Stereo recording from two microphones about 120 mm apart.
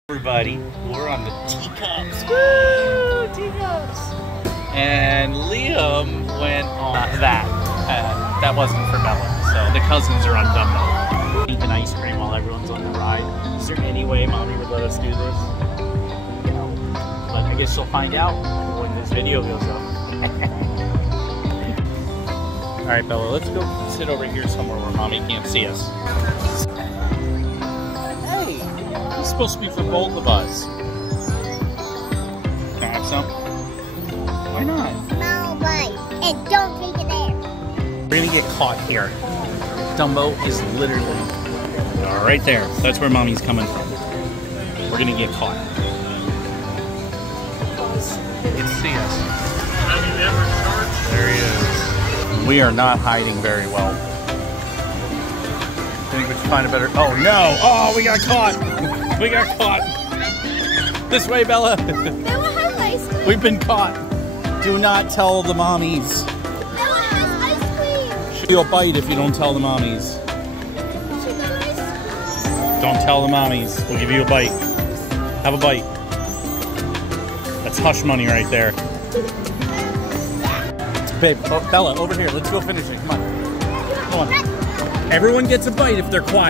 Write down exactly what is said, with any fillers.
Everybody, we're on the teacups. Woo! Teacups! And Liam went on uh, that. Uh, that wasn't for Bella. So the cousins are on Dumbo. Eating ice cream while everyone's on the ride. Is there any way Mommy would let us do this? You know, but I guess she'll find out when this video goes up. Alright, Bella, let's go sit over here somewhere where Mommy can't see us. Hey, this is supposed to be for both of us. Can I have some? Why not? No, but and don't take it there. We're gonna get caught here. Dumbo is literally uh, right there. That's where Mommy's coming from. We're gonna get caught. Let's see us. Have you ever charged? There he is. We are not hiding very well. I think we should find a better. Oh no! Oh, we got caught! We got caught! This way, Bella! Bella has ice cream! We've been caught! Do not tell the mommies. Bella has ice cream! She'll bite if you don't tell the mommies. She got ice cream. Don't tell the mommies. We'll give you a bite. Have a bite. That's hush money right there. Babe, oh, Bella, over here. Let's go finish it. Come on. Come on. Everyone gets a bite if they're quiet.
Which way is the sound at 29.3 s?
40° left (ahead or behind).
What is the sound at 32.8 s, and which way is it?
Music, 40° left (ahead or behind).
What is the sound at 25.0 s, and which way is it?
Speech, 50° left (ahead or behind).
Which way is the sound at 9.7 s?
Centre (ahead or behind).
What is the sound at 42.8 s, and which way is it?
Speech, 90° left.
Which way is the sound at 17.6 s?
25° left (ahead or behind).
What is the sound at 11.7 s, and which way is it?
Speech, 20° left (ahead or behind).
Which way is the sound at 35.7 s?
10° left (ahead or behind).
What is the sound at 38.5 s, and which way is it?
Speech, 40° left (ahead or behind).